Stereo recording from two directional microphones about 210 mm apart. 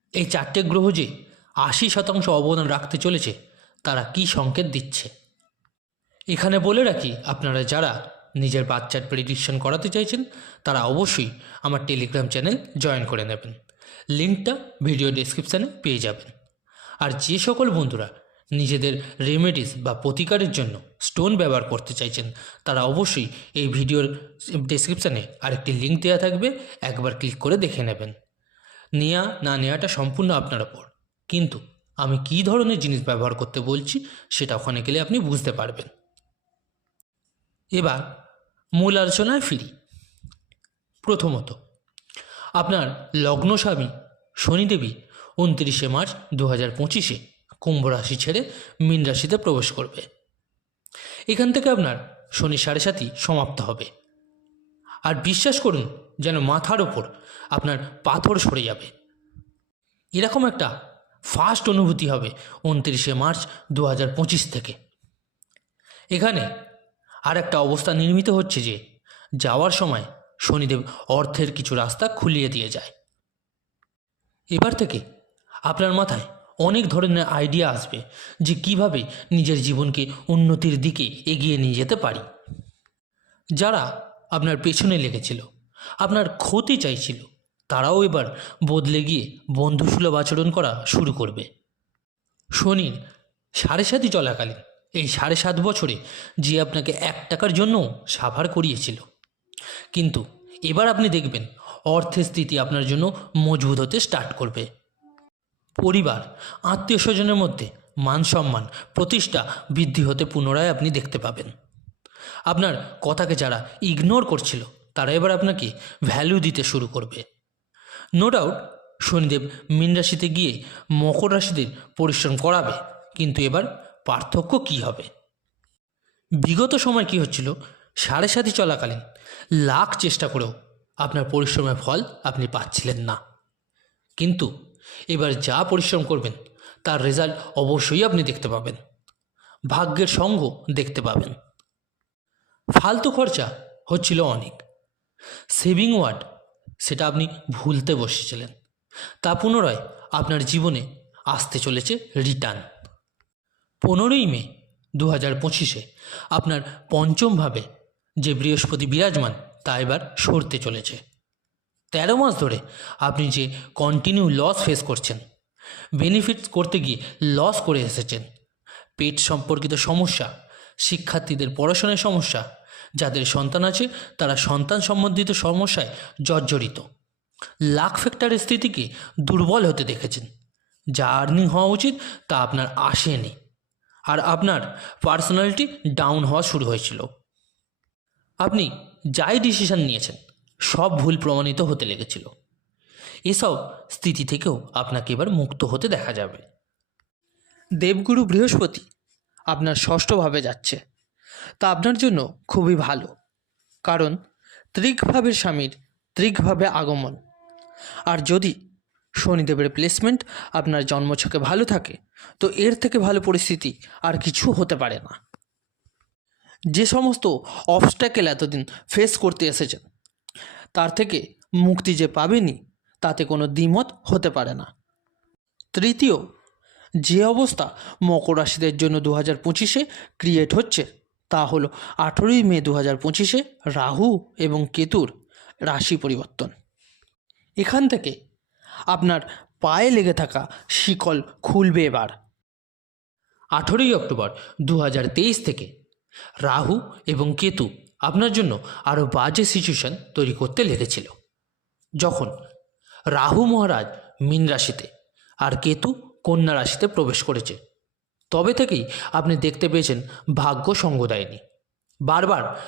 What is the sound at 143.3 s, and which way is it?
A man's voice, 40° right (ahead or behind).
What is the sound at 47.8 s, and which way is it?
A man's voice, 40° right (ahead or behind).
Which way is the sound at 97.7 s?
35° right (ahead or behind).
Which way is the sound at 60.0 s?
50° right (ahead or behind).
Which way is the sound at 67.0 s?
45° right (ahead or behind).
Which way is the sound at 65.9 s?
45° right (ahead or behind).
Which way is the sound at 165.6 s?
40° right (ahead or behind).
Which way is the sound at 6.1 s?
45° right (ahead or behind).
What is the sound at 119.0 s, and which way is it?
A man's voice, 45° right (ahead or behind).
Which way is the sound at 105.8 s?
40° right (ahead or behind).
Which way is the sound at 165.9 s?
40° right (ahead or behind).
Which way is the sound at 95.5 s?
40° right (ahead or behind).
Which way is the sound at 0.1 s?
40° right (ahead or behind).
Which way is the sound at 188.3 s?
40° right (ahead or behind).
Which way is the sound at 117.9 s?
45° right (ahead or behind).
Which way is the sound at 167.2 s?
40° right (ahead or behind).